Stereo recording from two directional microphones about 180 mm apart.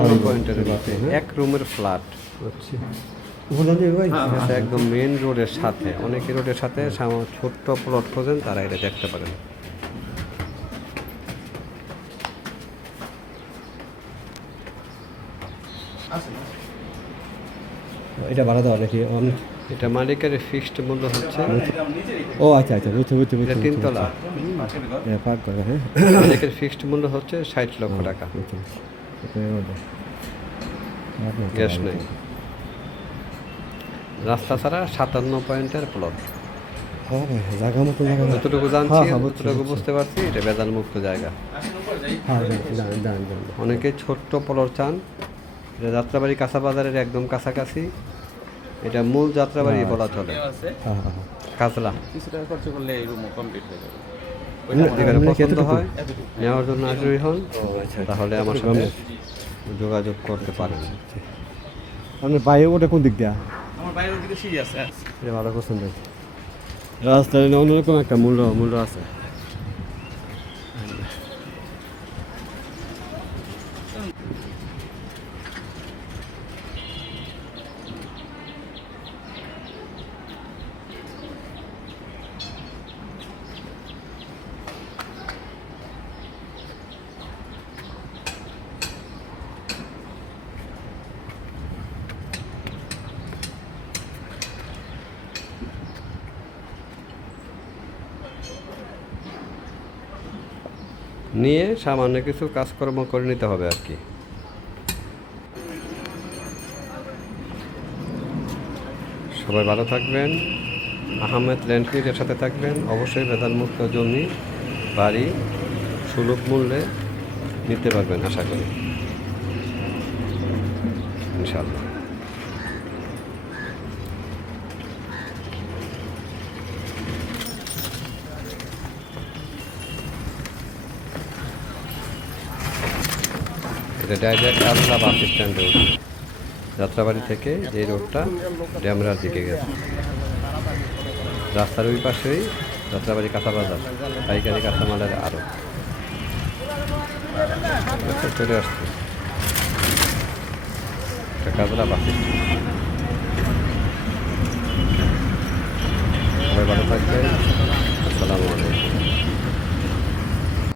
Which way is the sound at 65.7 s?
30° right (ahead or behind).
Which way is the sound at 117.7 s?
Centre (ahead or behind).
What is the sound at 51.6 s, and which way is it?
Speech, centre (ahead or behind).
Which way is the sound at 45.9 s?
5° left (ahead or behind).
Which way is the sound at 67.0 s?
40° right (ahead or behind).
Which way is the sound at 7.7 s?
15° left (ahead or behind).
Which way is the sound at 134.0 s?
5° right (ahead or behind).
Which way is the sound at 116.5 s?
Centre (ahead or behind).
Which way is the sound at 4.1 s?
Centre (ahead or behind).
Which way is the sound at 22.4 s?
35° right (ahead or behind).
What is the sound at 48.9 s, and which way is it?
Speech, centre (ahead or behind).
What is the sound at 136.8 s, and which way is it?
Speech, centre (ahead or behind).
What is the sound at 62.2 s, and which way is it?
Speech, 35° right (ahead or behind).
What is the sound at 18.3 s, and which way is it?
A man's voice, 40° right (ahead or behind).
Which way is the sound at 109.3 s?
Centre (ahead or behind).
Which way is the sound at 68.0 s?
20° right (ahead or behind).